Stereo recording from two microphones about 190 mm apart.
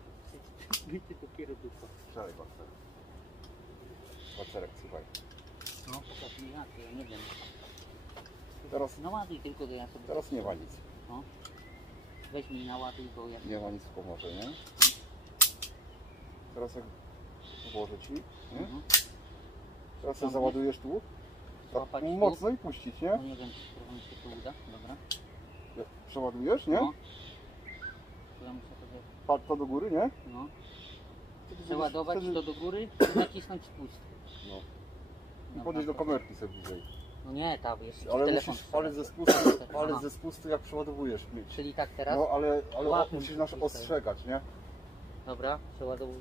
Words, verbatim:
Wiecie, dopiero dupa. Szalej bakter. Bacerek, słuchaj. No, pokaż mi jak, ja nie wiem. Teraz, naładuj tylko, to ja sobie... Teraz nie ma nic. No. Weź mi naładuj, bo ja... Nie ma nic pomoże, nie? Teraz jak włożę ci, nie? Mhm. Teraz się załadujesz tu. Tak mocno tu i puścić, nie? No nie wiem, czy trochę mi się to uda. Dobra. Przeładujesz, nie? No. To ja muszę sobie... Patrz to do góry, nie? No. Przeładować wtedy... to do góry i nacisnąć spust. No. I no, podejść do kamerki sobie bliżej. No nie, tam jest ale telefon. Musisz palec ze spustu, palec ze spustu jak przeładowujesz mieć. Czyli tak teraz? No ale, ale musisz nas ostrzegać, nie? Dobra, przeładowuj.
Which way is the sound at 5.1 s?
15° left (ahead or behind).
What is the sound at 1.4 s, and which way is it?
Speech, 35° left (ahead or behind).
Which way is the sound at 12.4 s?
30° left (ahead or behind).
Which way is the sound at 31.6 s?
20° left (ahead or behind).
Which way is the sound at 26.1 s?
15° left (ahead or behind).